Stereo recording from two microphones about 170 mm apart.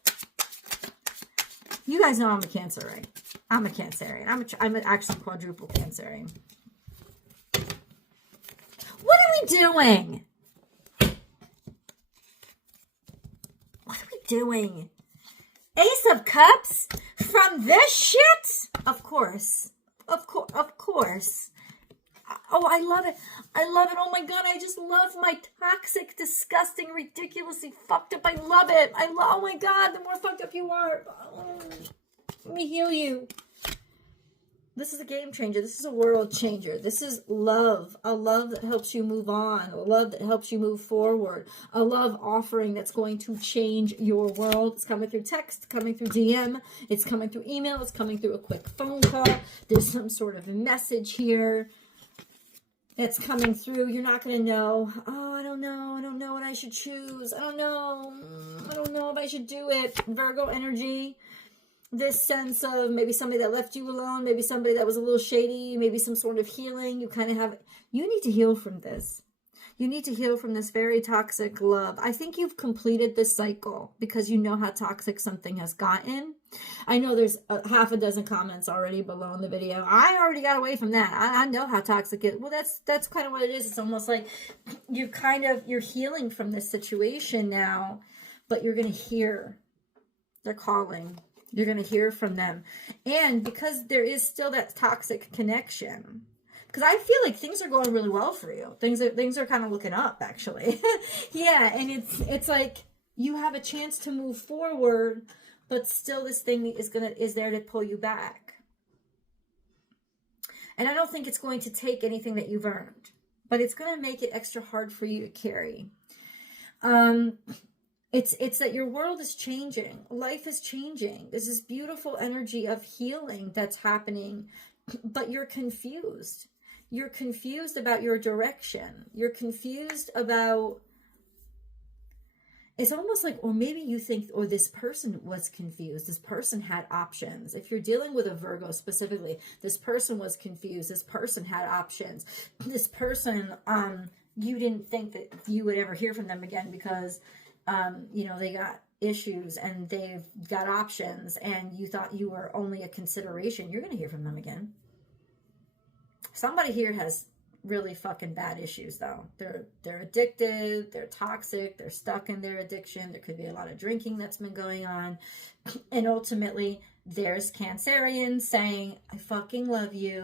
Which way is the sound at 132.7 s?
20° left (ahead or behind).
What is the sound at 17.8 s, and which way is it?
Speech, 5° left (ahead or behind).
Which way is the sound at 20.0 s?
20° left (ahead or behind).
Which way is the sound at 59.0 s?
20° left (ahead or behind).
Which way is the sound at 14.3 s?
20° left (ahead or behind).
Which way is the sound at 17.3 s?
25° left (ahead or behind).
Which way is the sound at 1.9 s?
15° left (ahead or behind).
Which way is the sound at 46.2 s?
20° left (ahead or behind).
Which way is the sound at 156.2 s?
20° left (ahead or behind).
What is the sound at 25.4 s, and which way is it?
Speech, 15° left (ahead or behind).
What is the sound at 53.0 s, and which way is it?
Speech, 20° left (ahead or behind).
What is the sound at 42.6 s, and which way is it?
Speech, 20° left (ahead or behind).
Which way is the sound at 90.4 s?
15° left (ahead or behind).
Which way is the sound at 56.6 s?
15° left (ahead or behind).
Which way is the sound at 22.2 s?
10° left (ahead or behind).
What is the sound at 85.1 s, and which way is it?
Speech, 15° left (ahead or behind).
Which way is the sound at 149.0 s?
20° left (ahead or behind).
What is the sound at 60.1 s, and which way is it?
Speech, 35° left (ahead or behind).